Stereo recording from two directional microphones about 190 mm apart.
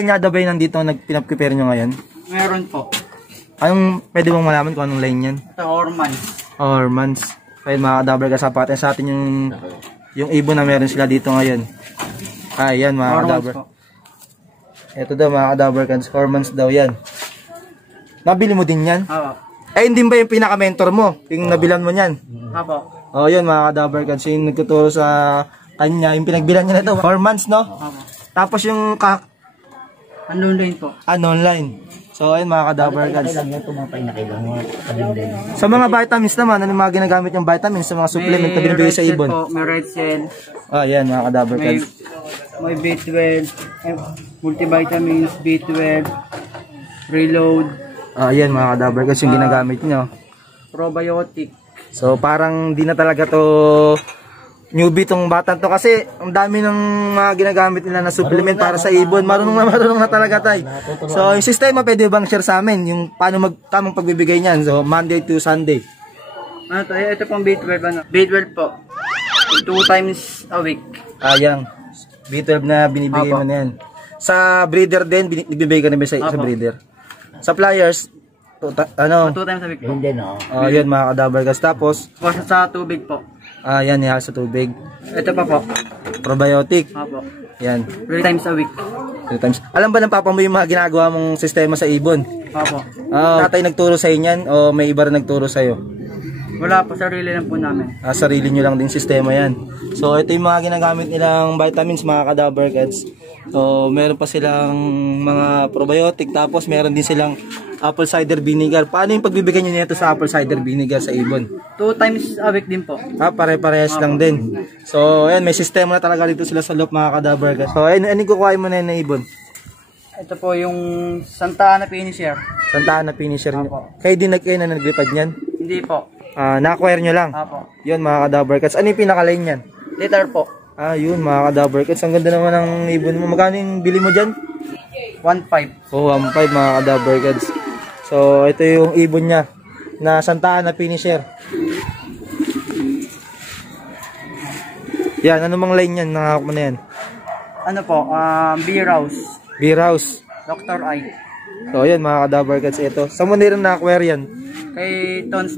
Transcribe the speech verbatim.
Linyada ba yun nandito nagpinap-prepare nyo ngayon? Meron po. Anong pwede mong malaman kung anong line yan? Ito, Ormans. Ormans. Kaya mga ka-dabber kasama patin sa atin yung yung ibon na meron sila dito ngayon. Ayan mga ka-dabber. Ito daw mga ka-dabber cans. Ormans daw yan. Nabili mo din yan? Oo. Eh hindi ba yung pinaka-mentor mo? Yung nabilan mo yan? Opo. O yun mga ka-dabber cans. Yung nagtuturo sa kanya. Yung pinagbilan niya na ito. Ormans no? Opo. Tapos yung kak... Unknown line po. Unknown line. So ayun mga ka-dabber cans. Sa mga vitamins naman, ano mga ginagamit yung vitamins sa mga supplement na binibigay sa ibon? May red cell. Ah, yan mga ka-dabber cans. May B twelve, multivitamins, B twelve, reload. Ah, yan mga ka-dabber cans yung ginagamit nyo. Probiotic. So parang di na talaga to newbie tong batang to kasi ang dami ng mga ginagamit nila na supplement para sa ibon. Marunong na marunong na talaga tayo. So yung sistema pwede bang share sa amin yung paano mag tamang pagbibigay niyan? So Monday to Sunday. Ano to? Ito pong B twelve ano? B twelve po. Two times a week. Ayan. B twelve na binibigay Apo. Mo na yan. Sa breeder din, binibigay ka na ba sa, sa breeder? Sa flyers, to, ano? Two times a week po. Hindi no. Oh, yun mga ka-dabber cans. Tapos? Sa tubig po. Ah, yan, yan sa tubig. Ito pa po. Probiotic. Apo. Yan. Three times a week. Three times. Alam ba ng papa mo yung mga ginagawa mong sistema sa ibon? Apo. Oh, tatay nagturo sa inyan o may iba rin nagturo sa iyo? Wala po, sarili lang po namin. Ah, sarili nyo lang din sistema yan. So, ito yung mga ginagamit nilang vitamins, mga ka-dabber cans. So, meron pa silang mga probiotic. Tapos, meron din silang apple cider vinegar. Paano yung pagbibigay nyo nito sa apple cider vinegar sa ibon? Two times a week din po. Ah, pare-parehas lang din. So, ayan, may sistema na talaga dito sila sa loob mga ka-dabber cans. So, ayan, anong kukuhain mo na yun na ibon? Ito po yung Santa Ana Finisher. Santa Ana Finisher nyo. Kayo din nag-kayo na naglipad nyan? Hindi po. Ah, na-acquire nyo lang? Apo. Yun mga ka-dabber cans. Ano yung pinaka-line nyan? Liter po. Ah, yun mga ka-dabber cans. Ang ganda naman ng ibon mo. Magkano yung bili mo dyan? one five. Oh, one five mga ka-dabber cans. So, ito yung ibon niya na Santa Ana Finisher. Yan, ano mang line yan? Nakakap mo na yan? Ano po? Um, B-Rouse. B-Rouse. Doctor I. So, yan mga ka-dabber cans. Ito. Saan mo na rin na-acquire yan? Kay Tons.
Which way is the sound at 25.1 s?
20° right (ahead or behind).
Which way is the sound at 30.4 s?
40° right (ahead or behind).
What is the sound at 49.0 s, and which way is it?
Speech, 20° right (ahead or behind).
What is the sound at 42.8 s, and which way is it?
Speech, 45° left (ahead or behind).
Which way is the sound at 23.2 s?
20° right (ahead or behind).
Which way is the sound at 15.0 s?
25° right (ahead or behind).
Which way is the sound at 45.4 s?
45° left (ahead or behind).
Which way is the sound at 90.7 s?
15° right (ahead or behind).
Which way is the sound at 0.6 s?
10° left (ahead or behind).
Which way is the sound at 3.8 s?
Centre (ahead or behind).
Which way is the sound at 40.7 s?
30° right (ahead or behind).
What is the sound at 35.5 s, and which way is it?
Speech, 15° right (ahead or behind).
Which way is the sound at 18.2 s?
25° right (ahead or behind).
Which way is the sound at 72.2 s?
20° right (ahead or behind).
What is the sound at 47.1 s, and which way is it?
Speech, 45° left (ahead or behind).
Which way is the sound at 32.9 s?
15° right (ahead or behind).